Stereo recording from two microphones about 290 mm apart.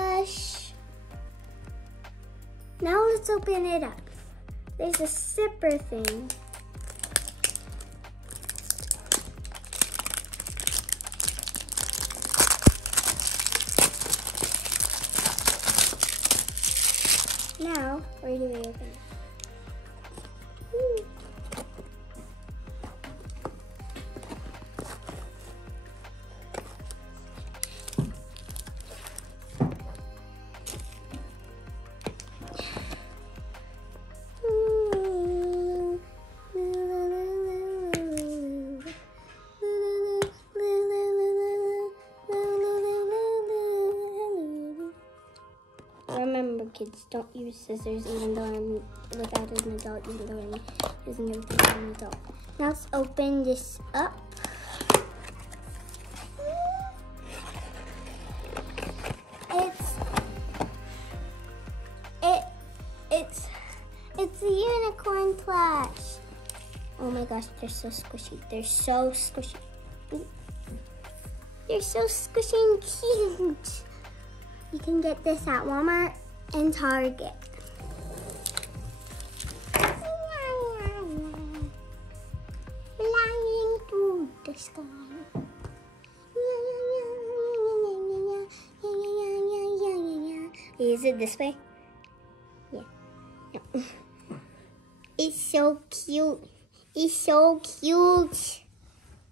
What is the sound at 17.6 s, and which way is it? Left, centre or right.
Music, centre.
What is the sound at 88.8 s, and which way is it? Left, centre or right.
Child singing, centre.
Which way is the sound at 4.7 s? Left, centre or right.
Centre.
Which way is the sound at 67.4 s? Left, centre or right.
Centre.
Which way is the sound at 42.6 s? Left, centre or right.
Centre.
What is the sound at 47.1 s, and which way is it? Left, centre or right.
A woman's voice, centre.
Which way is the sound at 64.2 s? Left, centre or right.
Centre.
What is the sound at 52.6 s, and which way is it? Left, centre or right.
A woman's voice, centre.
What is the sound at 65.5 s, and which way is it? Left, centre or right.
A child's voice, centre.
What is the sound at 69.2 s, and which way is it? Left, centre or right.
Speech, centre.